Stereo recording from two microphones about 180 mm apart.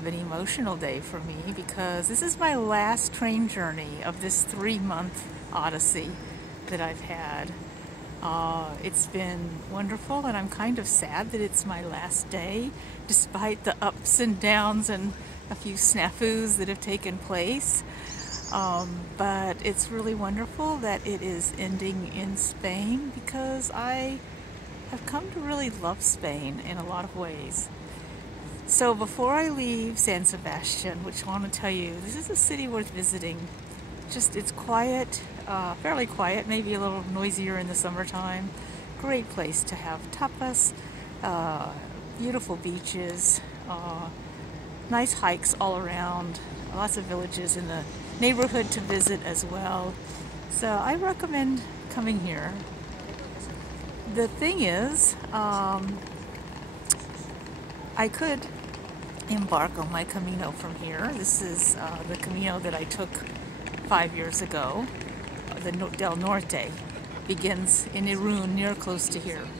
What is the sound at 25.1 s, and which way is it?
Speech, 15° right (ahead or behind).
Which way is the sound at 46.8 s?
15° right (ahead or behind).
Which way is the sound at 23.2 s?
10° right (ahead or behind).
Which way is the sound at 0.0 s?
15° right (ahead or behind).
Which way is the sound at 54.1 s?
15° right (ahead or behind).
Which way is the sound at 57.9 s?
15° right (ahead or behind).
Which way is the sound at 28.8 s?
15° right (ahead or behind).